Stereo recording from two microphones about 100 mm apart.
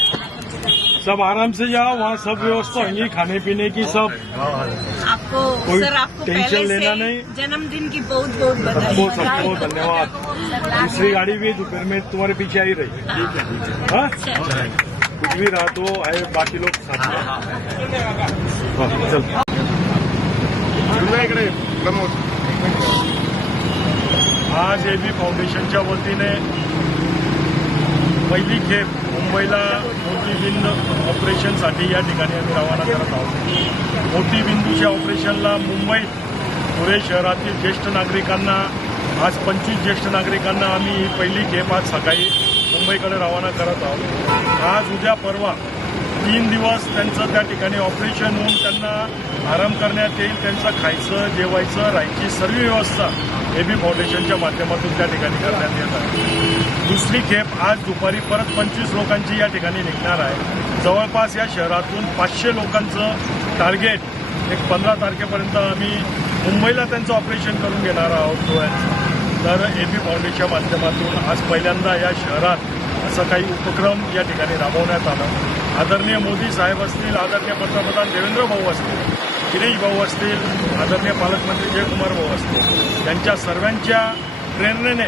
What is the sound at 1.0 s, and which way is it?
Speech, 5° left (ahead or behind).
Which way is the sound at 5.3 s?
15° right (ahead or behind).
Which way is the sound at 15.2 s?
Centre (ahead or behind).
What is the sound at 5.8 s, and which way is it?
Speech, centre (ahead or behind).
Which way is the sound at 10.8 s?
30° left (ahead or behind).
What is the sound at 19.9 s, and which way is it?
Vehicle, centre (ahead or behind).